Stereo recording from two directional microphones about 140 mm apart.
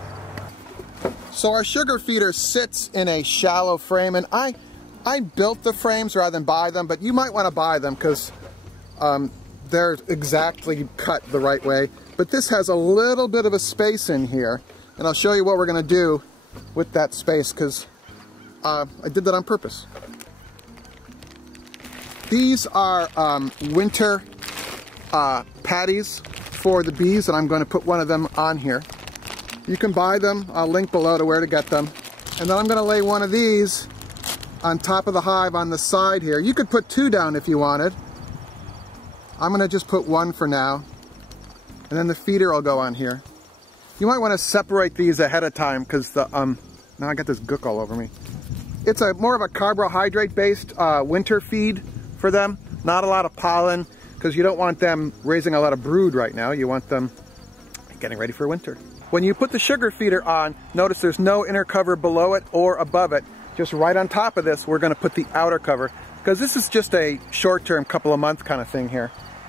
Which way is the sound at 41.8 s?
25° left (ahead or behind).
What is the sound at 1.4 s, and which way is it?
Speech, 40° left (ahead or behind).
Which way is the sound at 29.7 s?
30° left (ahead or behind).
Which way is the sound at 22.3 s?
30° left (ahead or behind).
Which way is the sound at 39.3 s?
30° left (ahead or behind).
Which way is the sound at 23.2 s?
30° left (ahead or behind).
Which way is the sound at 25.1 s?
25° left (ahead or behind).